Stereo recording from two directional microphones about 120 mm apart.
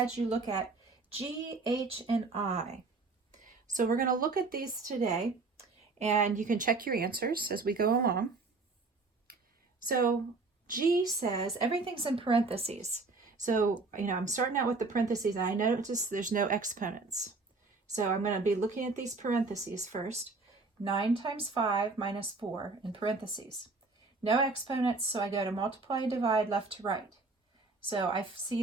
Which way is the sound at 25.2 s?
30° right (ahead or behind).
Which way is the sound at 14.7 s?
90° right.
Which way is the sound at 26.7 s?
40° right (ahead or behind).